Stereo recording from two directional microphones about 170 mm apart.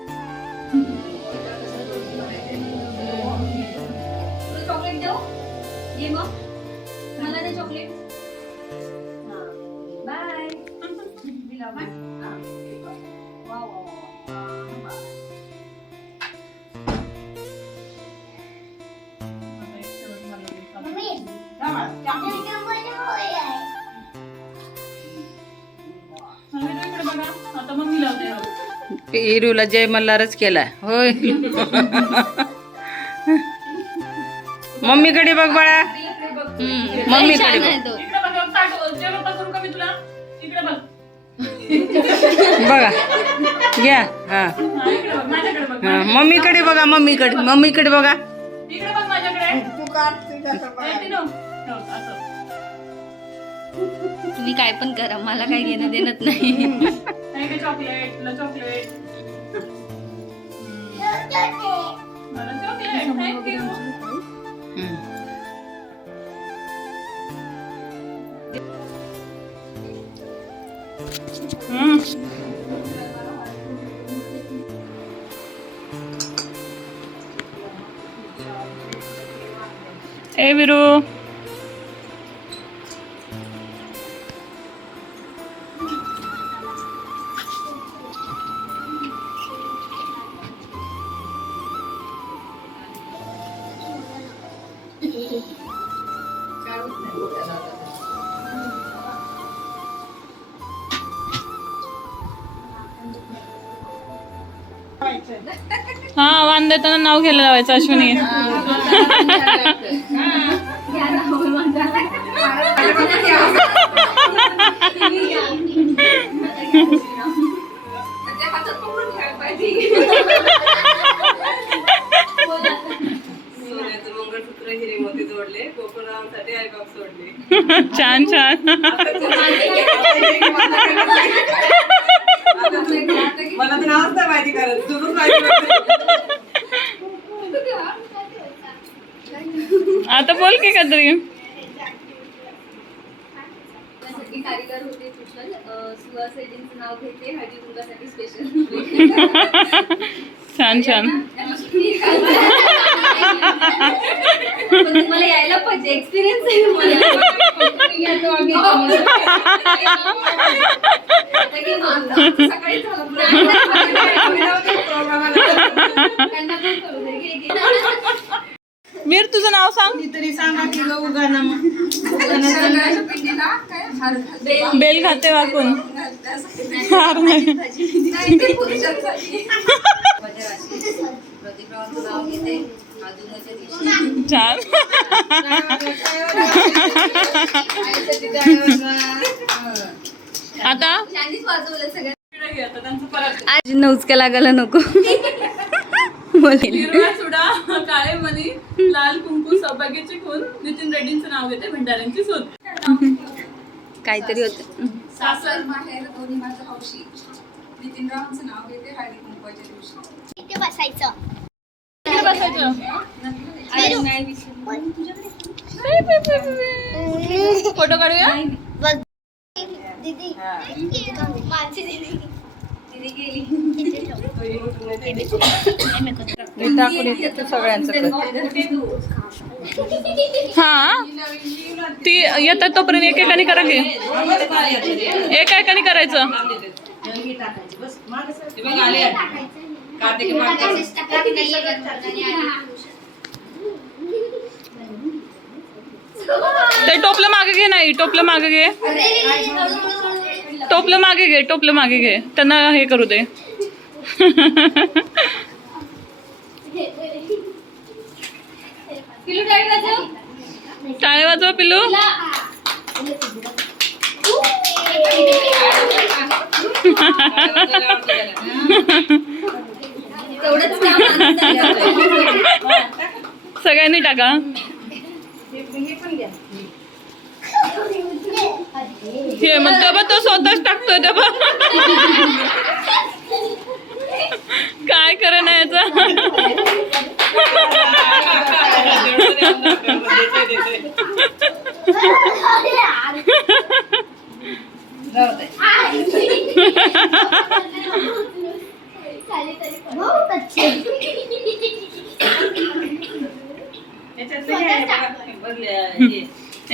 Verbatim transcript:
Chocolate देऊ ये मग मला दे चॉकलेट बाय इरूला जय मल्हारच केला होय मम्मीकडे बघ बाळा मम्मीकडे बघा घ्या हा मम्मीकडे बघा मम्मीकडे मम्मीकडे बघा तुम्ही काय पण करा मला काय घेणं देणं नाही चॉकलेट चॉकलेट थँक्यू ए विरू हा वाण देताना नाव घ्यायला लावायचं अश्विनी छान छान मला तर नावच नाही माहिती करत तुझंच माहिती आता बोल की काहीतरी कारीगर होते कुशल सुहास एजंटचं नाव घेते हळदी कुंकासाठी स्पेशल छान छान मला यायला पाहिजे एक्सपिरियन्स आहे सकाळी त्यांना पण करू दे मीर तुझं नाव सांग. तरी सांगा की उगाना मग बेल खाते वाकून हार नाही. छान. आता आज नौचका लागायला नको. हिरवा चुडा काळे मणी लाल कुंकू सौभाग्याची खून नितीन रेड्डींचं नाव घेते भंडाऱ्यांची सूत. काहीतरी होतं. सासर माहेर दोन्ही माझं हौशी नितीनरावांचं नाव घेते हळदी कुंकवाच्या दिवशी. इथे बसायचं इथे बसायचं. फोटो काढूया. दीदी माझी दीदी हा ती येतात तोपर्यंत एकेकाने करा की एका एकाने करायचं. ते टोपलं मागे घे. नाही टोपलं मागे घे. टोपलं मागे घे. टोपलं मागे घे. त्यांना हे करू दे. टाळे वाजवा पिलू. सगळ्यांनी टाका. हे मग तेव्हा तो स्वतःच टाकतोय. तेव्हा काय करे ना याचा.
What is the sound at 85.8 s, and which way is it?
Music, centre (ahead or behind).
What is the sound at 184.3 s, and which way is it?
Speech, 15° right (ahead or behind).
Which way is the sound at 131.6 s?
5° left (ahead or behind).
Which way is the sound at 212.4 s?
20° right (ahead or behind).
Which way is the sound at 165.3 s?
10° left (ahead or behind).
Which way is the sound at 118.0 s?
Centre (ahead or behind).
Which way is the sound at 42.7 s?
10° left (ahead or behind).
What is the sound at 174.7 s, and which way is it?
Speech, 10° right (ahead or behind).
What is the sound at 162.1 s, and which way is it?
Speech, 5° right (ahead or behind).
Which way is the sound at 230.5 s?
15° left (ahead or behind).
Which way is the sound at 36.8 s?
Centre (ahead or behind).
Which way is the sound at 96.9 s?
Centre (ahead or behind).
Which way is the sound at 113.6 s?
Centre (ahead or behind).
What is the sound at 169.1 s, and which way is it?
Speech, 15° right (ahead or behind).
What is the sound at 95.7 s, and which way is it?
Music, centre (ahead or behind).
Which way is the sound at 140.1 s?
5° left (ahead or behind).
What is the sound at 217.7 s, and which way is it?
A woman's voice, 20° right (ahead or behind).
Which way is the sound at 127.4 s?
5° left (ahead or behind).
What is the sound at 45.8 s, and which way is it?
Speech, 10° left (ahead or behind).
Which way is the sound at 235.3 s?
5° right (ahead or behind).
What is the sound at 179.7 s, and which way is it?
Snicker, 5° right (ahead or behind).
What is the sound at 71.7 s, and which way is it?
Speech, 20° left (ahead or behind).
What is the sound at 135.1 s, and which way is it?
Snicker, 5° left (ahead or behind).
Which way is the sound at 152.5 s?
5° right (ahead or behind).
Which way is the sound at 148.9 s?
Centre (ahead or behind).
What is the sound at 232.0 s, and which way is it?
A woman's voice, centre (ahead or behind).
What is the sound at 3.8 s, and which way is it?
Music, centre (ahead or behind).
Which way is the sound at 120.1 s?
Centre (ahead or behind).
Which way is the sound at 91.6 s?
Centre (ahead or behind).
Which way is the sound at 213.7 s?
35° left (ahead or behind).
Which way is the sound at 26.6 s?
Centre (ahead or behind).